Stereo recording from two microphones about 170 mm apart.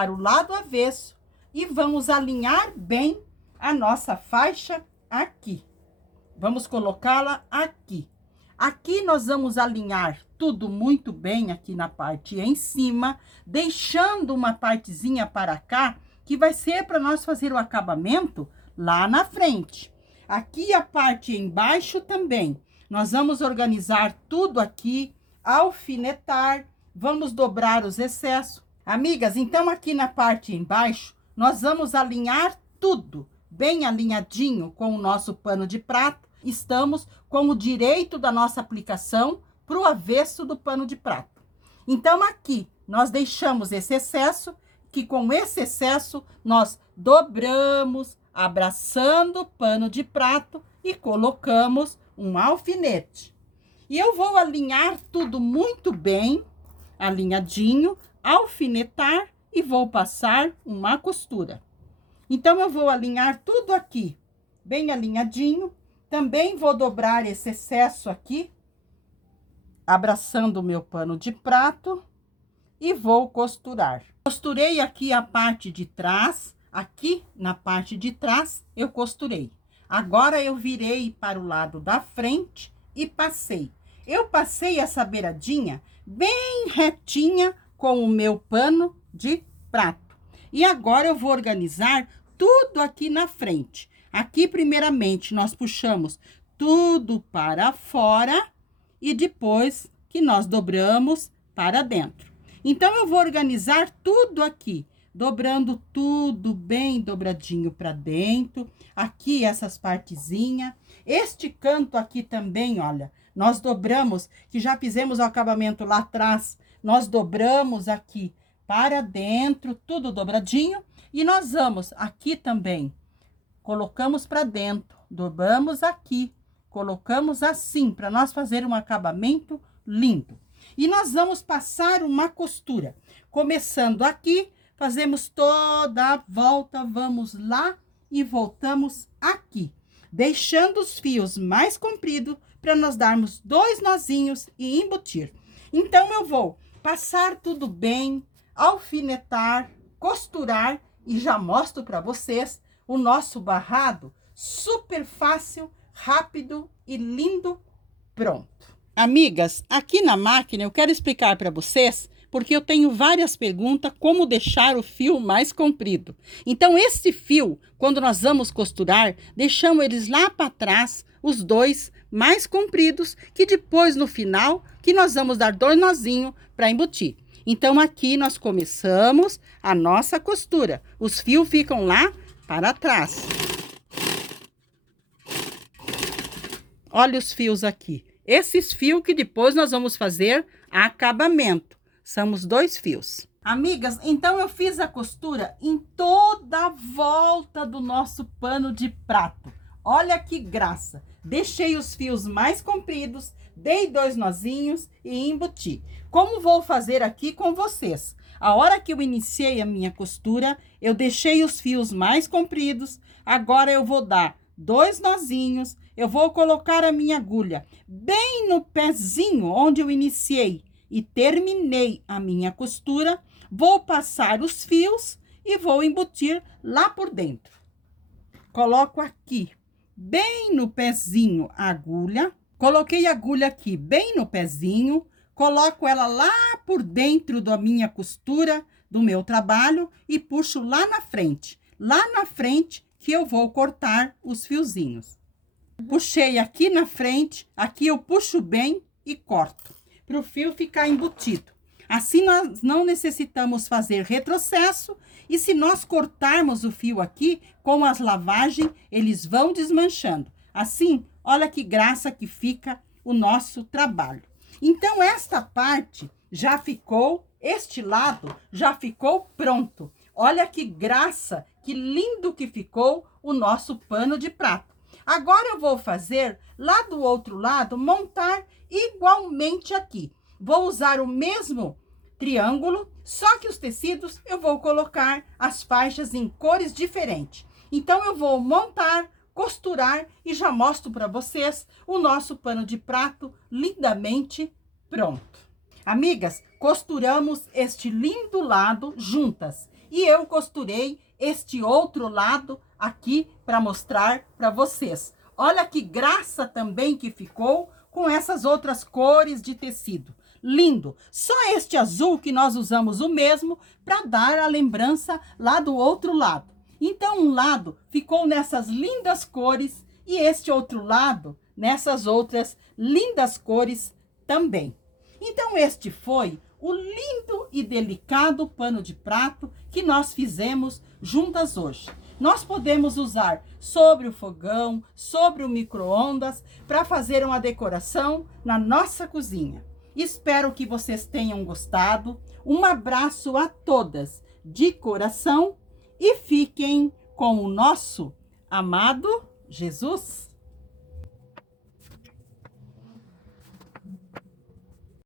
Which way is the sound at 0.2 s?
30° left (ahead or behind).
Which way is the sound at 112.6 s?
50° left (ahead or behind).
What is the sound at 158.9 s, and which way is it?
A woman's voice, 45° right (ahead or behind).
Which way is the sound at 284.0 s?
35° left (ahead or behind).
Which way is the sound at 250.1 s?
85° left.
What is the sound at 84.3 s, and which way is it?
A woman's voice, 35° left (ahead or behind).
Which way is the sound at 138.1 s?
55° left (ahead or behind).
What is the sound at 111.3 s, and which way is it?
A woman's voice, 70° left (ahead or behind).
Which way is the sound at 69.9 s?
25° left (ahead or behind).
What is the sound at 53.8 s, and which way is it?
Speech, 40° left (ahead or behind).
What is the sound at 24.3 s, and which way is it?
Speech, 25° left (ahead or behind).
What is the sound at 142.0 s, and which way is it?
A woman's voice, 55° left (ahead or behind).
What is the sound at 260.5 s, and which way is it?
A woman's voice, 45° left (ahead or behind).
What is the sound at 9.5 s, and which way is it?
A woman's voice, 10° left (ahead or behind).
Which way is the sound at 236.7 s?
55° left (ahead or behind).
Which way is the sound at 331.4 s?
30° left (ahead or behind).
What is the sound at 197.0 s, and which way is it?
A woman's voice, 35° left (ahead or behind).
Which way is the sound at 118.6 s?
45° left (ahead or behind).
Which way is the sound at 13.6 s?
10° left (ahead or behind).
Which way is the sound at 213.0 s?
40° left (ahead or behind).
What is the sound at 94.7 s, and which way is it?
Speech, 50° left (ahead or behind).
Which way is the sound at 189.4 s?
5° right (ahead or behind).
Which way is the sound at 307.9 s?
20° left (ahead or behind).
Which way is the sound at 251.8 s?
60° left (ahead or behind).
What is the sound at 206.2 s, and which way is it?
Speech, 25° left (ahead or behind).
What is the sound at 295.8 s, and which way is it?
A woman's voice, 30° left (ahead or behind).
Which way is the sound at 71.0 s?
30° left (ahead or behind).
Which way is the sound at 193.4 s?
15° left (ahead or behind).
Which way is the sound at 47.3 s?
35° left (ahead or behind).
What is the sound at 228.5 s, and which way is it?
A woman's voice, 40° left (ahead or behind).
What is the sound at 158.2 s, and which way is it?
Speech, 25° left (ahead or behind).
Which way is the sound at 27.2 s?
25° left (ahead or behind).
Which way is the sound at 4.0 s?
30° left (ahead or behind).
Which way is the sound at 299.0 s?
30° left (ahead or behind).